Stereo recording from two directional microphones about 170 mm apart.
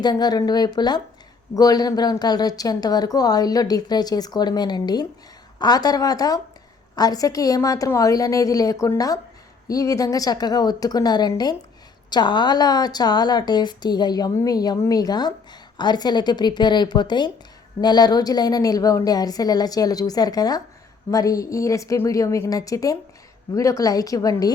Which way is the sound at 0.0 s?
25° left (ahead or behind).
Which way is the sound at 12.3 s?
25° left (ahead or behind).